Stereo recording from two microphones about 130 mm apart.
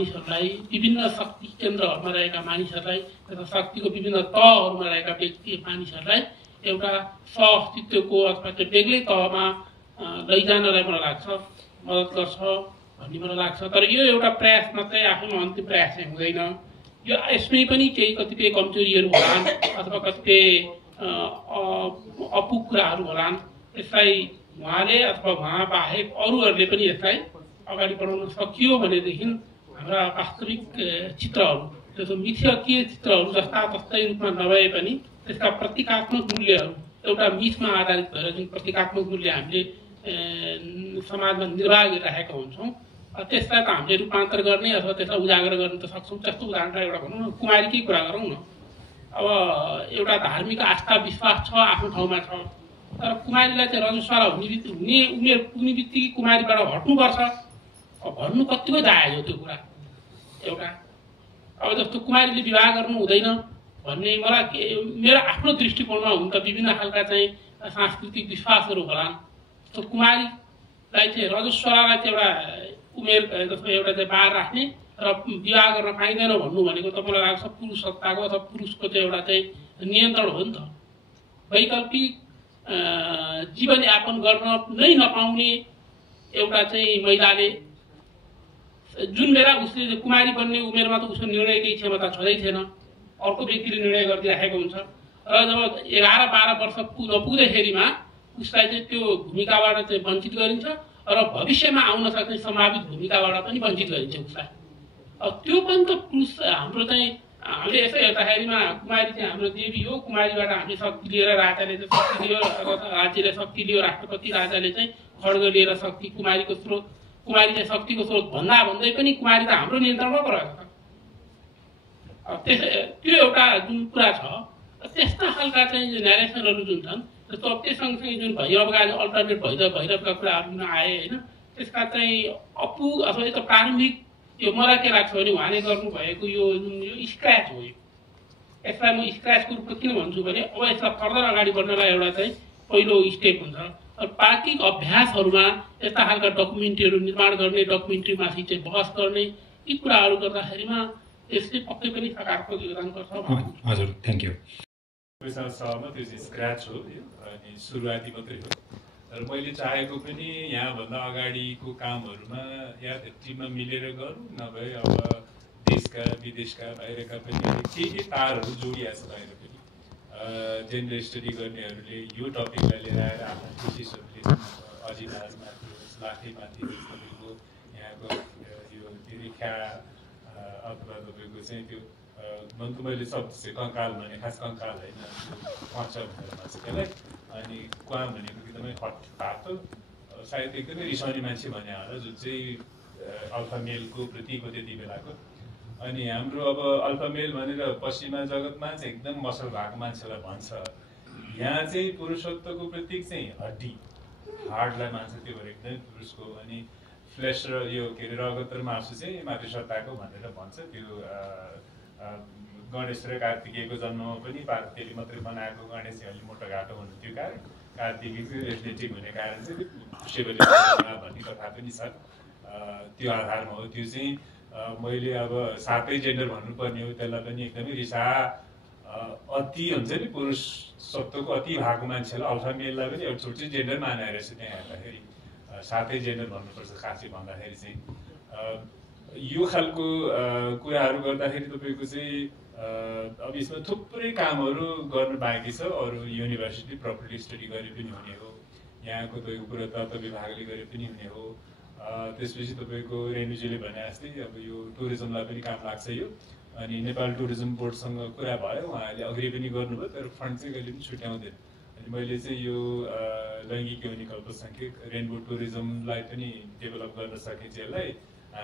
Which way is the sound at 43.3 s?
55° right (ahead or behind).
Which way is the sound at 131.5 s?
55° right (ahead or behind).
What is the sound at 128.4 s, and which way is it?
A man's voice, 50° right (ahead or behind).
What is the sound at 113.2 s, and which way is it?
A man's voice, 55° right (ahead or behind).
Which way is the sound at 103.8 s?
55° right (ahead or behind).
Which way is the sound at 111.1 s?
50° right (ahead or behind).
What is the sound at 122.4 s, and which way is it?
A man's voice, 55° right (ahead or behind).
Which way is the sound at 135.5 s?
40° right (ahead or behind).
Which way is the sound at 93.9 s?
55° right (ahead or behind).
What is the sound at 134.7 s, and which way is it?
Speech, 55° right (ahead or behind).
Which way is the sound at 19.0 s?
20° right (ahead or behind).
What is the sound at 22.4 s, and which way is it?
A man's voice, 45° right (ahead or behind).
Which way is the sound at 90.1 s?
50° right (ahead or behind).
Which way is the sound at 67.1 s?
50° right (ahead or behind).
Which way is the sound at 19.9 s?
50° right (ahead or behind).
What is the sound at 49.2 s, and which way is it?
A man's voice, 50° right (ahead or behind).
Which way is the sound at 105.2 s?
55° right (ahead or behind).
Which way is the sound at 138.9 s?
55° right (ahead or behind).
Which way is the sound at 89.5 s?
55° right (ahead or behind).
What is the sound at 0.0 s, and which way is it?
A man's voice, 55° right (ahead or behind).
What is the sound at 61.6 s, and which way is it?
A man's voice, 55° right (ahead or behind).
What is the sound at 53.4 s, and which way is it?
A man's voice, 55° right (ahead or behind).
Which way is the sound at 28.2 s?
55° right (ahead or behind).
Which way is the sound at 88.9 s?
55° right (ahead or behind).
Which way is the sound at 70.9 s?
55° right (ahead or behind).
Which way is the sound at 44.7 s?
55° right (ahead or behind).